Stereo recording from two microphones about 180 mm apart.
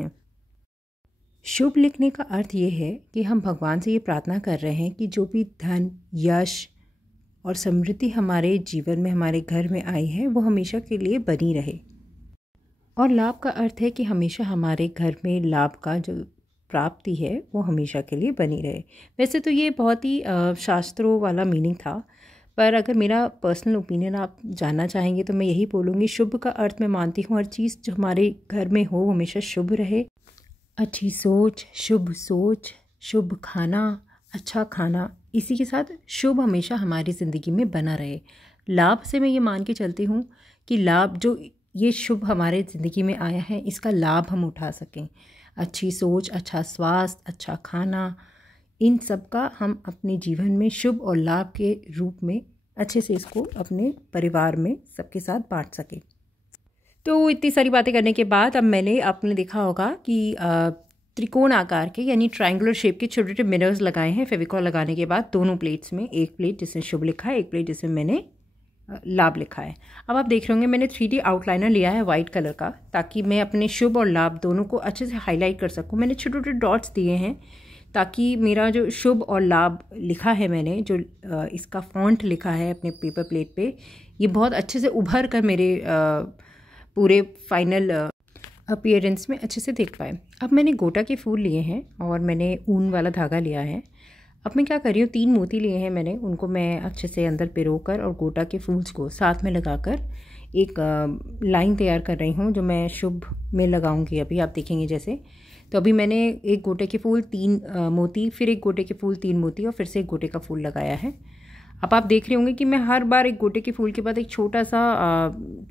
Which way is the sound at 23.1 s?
5° left (ahead or behind).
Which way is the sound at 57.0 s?
5° left (ahead or behind).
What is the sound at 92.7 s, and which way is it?
A woman's voice, centre (ahead or behind).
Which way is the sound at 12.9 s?
Centre (ahead or behind).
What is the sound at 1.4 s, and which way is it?
Speech, 5° left (ahead or behind).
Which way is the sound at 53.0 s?
30° left (ahead or behind).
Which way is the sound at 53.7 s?
10° left (ahead or behind).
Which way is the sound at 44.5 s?
10° left (ahead or behind).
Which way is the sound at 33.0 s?
Centre (ahead or behind).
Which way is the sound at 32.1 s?
15° left (ahead or behind).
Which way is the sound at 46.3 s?
Centre (ahead or behind).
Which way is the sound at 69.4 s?
5° left (ahead or behind).